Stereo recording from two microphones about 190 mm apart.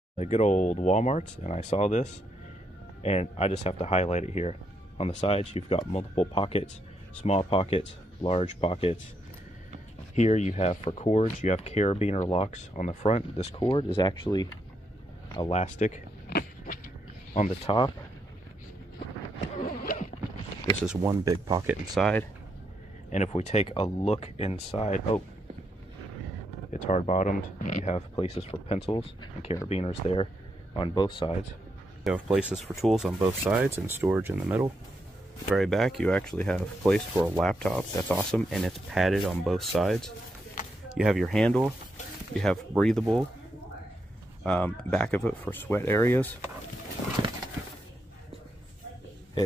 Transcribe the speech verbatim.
a good old Walmart's, and I saw this, and I just have to highlight it here. On the sides, you've got multiple pockets, small pockets, large pockets. Here you have for cords, you have carabiner locks on the front. This cord is actually elastic. On the top, this is one big pocket inside. And if we take a look inside, oh, it's hard bottomed. You have places for pencils and carabiners there on both sides. You have places for tools on both sides and storage in the middle. The very back, you actually have a place for a laptop. That's awesome, and it's padded on both sides. You have your handle. You have breathable um, back of it for sweat areas.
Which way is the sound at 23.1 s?
35° left (ahead or behind).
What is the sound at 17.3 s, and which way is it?
Speech, 30° left (ahead or behind).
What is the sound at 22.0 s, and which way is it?
Speech, 10° left (ahead or behind).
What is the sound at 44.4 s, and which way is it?
Speech, 5° left (ahead or behind).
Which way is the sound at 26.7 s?
40° left (ahead or behind).